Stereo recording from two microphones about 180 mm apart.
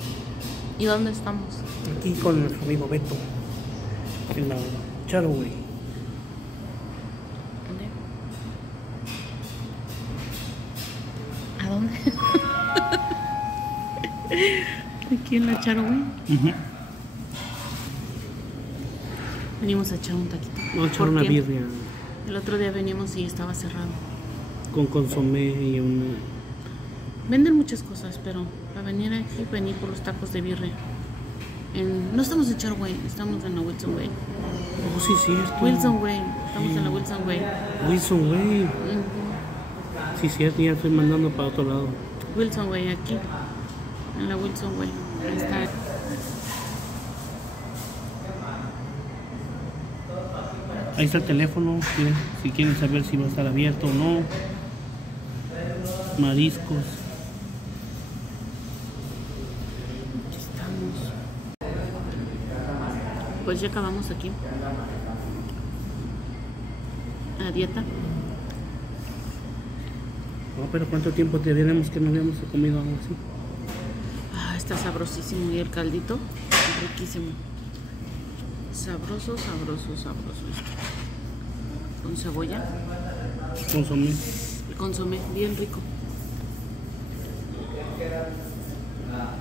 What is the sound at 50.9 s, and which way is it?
Speech, 30° right (ahead or behind).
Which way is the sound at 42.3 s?
5° left (ahead or behind).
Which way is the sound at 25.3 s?
25° right (ahead or behind).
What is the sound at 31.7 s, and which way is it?
A woman's voice, centre (ahead or behind).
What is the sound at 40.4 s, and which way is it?
Mantra, 25° right (ahead or behind).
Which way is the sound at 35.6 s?
5° left (ahead or behind).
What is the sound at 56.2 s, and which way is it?
Speech, 35° right (ahead or behind).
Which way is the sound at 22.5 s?
5° left (ahead or behind).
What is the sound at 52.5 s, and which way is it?
Speech, 30° right (ahead or behind).